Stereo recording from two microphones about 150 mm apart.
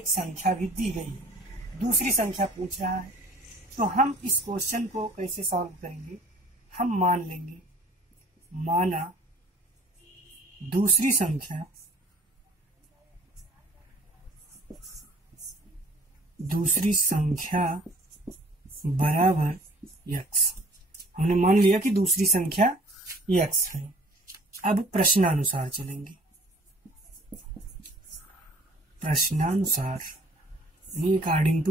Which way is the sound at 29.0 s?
50° right (ahead or behind).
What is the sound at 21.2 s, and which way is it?
Speech, 60° right (ahead or behind).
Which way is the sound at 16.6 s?
55° right (ahead or behind).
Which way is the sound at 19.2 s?
70° right (ahead or behind).